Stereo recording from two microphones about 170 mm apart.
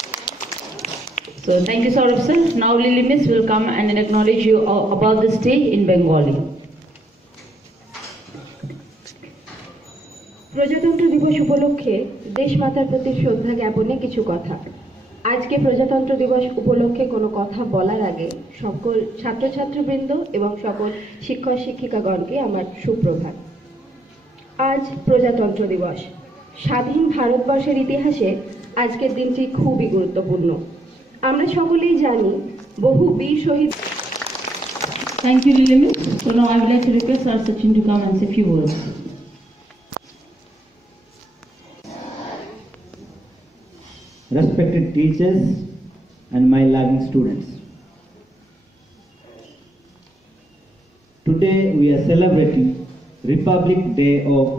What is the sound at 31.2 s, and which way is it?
A woman's voice, 40° right (ahead or behind).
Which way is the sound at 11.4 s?
50° right (ahead or behind).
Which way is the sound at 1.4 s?
45° right (ahead or behind).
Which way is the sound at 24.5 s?
45° right (ahead or behind).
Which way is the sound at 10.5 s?
45° right (ahead or behind).